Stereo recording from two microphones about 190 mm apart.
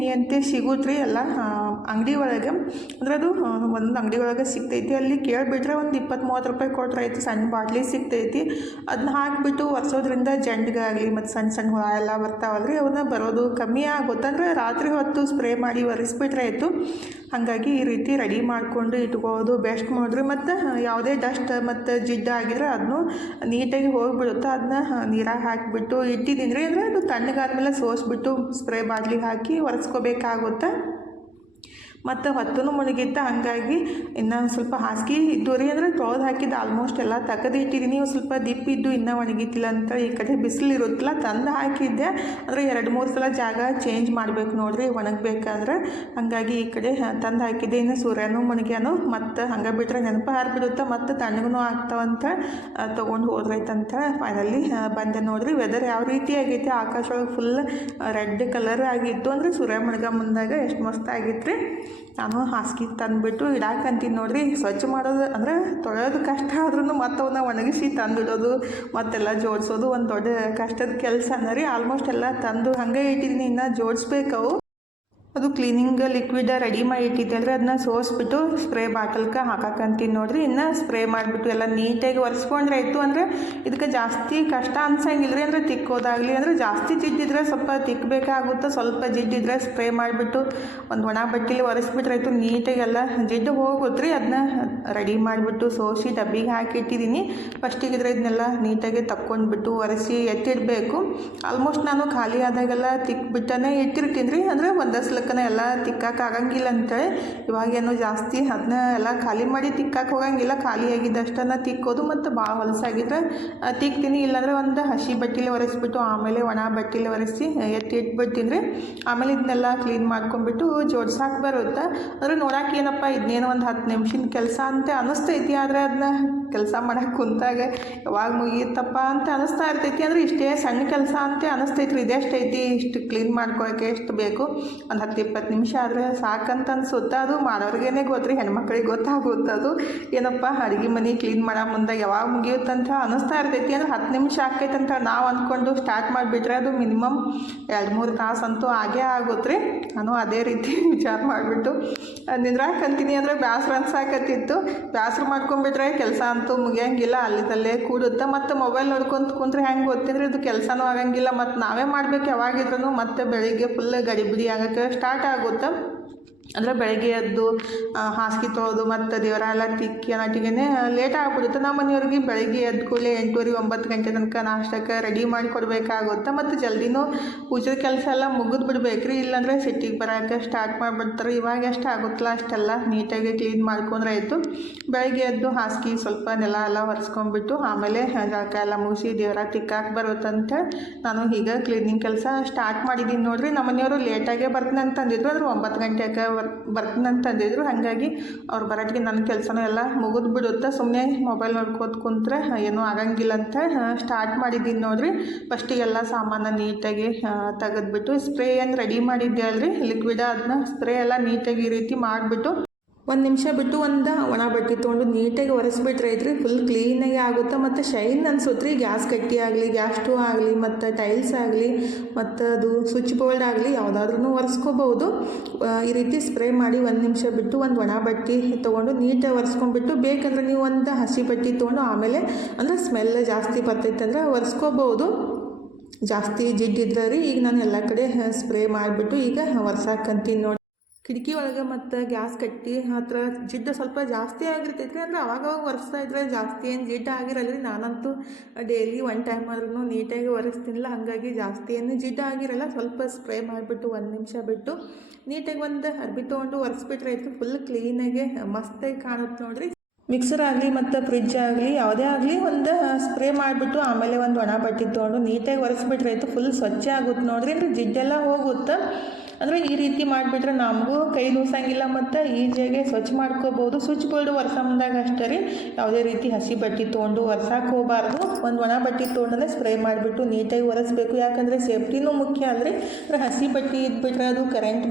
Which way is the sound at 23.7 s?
5° right (ahead or behind).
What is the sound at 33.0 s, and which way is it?
A woman's voice, 5° right (ahead or behind).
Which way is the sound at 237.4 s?
20° right (ahead or behind).